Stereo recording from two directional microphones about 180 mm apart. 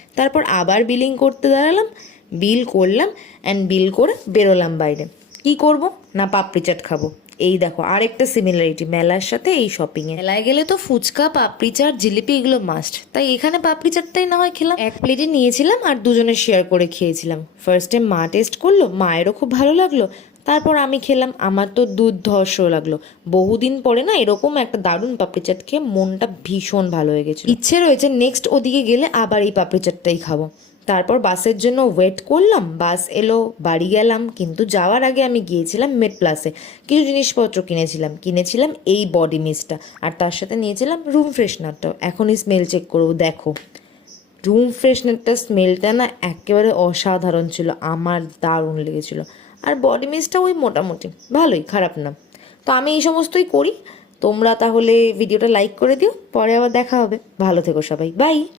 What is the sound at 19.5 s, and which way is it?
A woman's voice, 40° left (ahead or behind).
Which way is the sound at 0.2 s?
45° left (ahead or behind).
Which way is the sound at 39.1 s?
35° left (ahead or behind).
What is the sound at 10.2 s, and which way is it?
Speech, 60° left (ahead or behind).